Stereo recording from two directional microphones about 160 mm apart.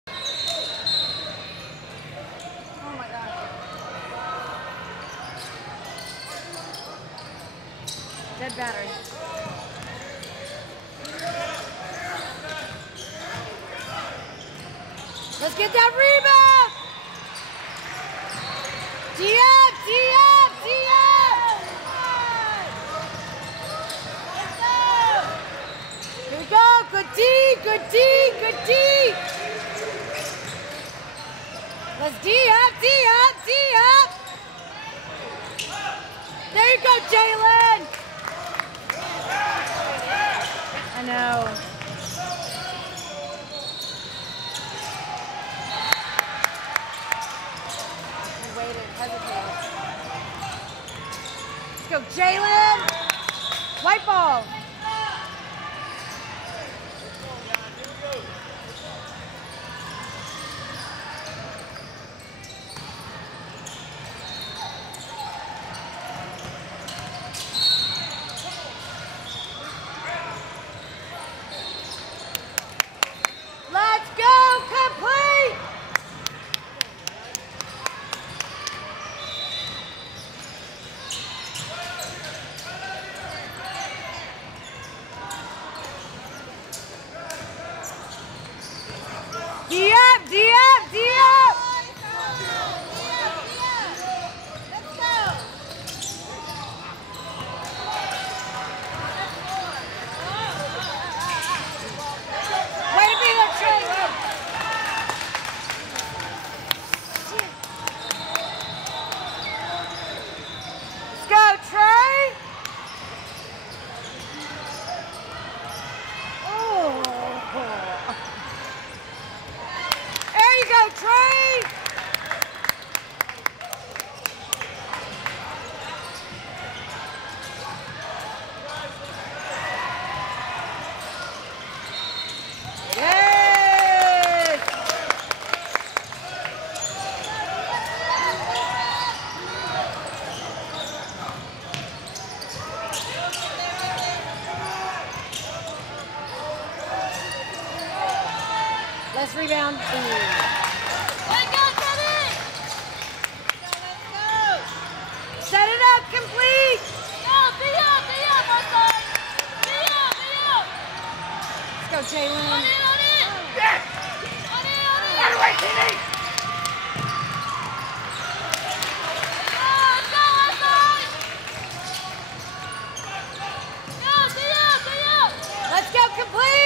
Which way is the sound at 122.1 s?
30° right (ahead or behind).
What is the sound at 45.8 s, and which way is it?
Applause, 30° right (ahead or behind).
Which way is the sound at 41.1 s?
15° right (ahead or behind).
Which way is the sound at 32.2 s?
35° right (ahead or behind).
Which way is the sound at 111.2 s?
25° right (ahead or behind).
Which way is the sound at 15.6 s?
35° right (ahead or behind).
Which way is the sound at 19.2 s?
30° right (ahead or behind).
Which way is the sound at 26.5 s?
30° right (ahead or behind).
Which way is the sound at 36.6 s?
35° right (ahead or behind).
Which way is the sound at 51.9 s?
30° right (ahead or behind).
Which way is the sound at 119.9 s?
25° right (ahead or behind).